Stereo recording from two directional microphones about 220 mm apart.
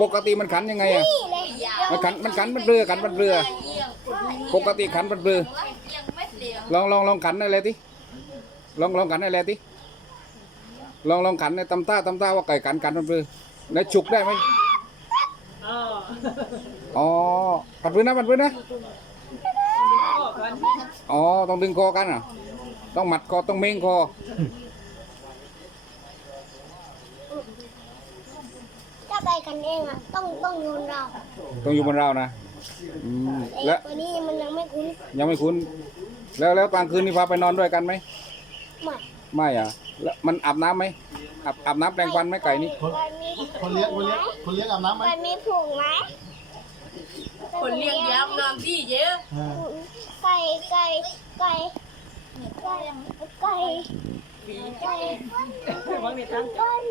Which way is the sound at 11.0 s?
35° left (ahead or behind).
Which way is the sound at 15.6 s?
55° left (ahead or behind).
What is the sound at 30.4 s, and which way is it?
A child's voice, 10° left (ahead or behind).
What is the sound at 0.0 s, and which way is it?
Speech, 35° left (ahead or behind).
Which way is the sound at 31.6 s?
35° left (ahead or behind).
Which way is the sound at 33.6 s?
30° left (ahead or behind).